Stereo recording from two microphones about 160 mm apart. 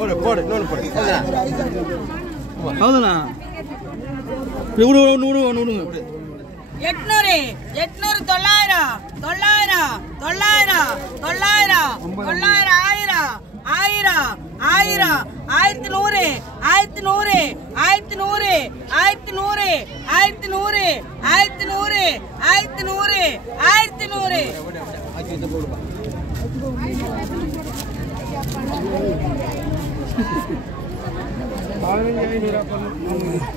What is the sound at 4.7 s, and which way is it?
A man's voice, 35° right (ahead or behind).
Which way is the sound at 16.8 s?
10° right (ahead or behind).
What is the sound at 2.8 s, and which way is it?
A man's voice, 35° right (ahead or behind).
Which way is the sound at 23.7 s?
5° left (ahead or behind).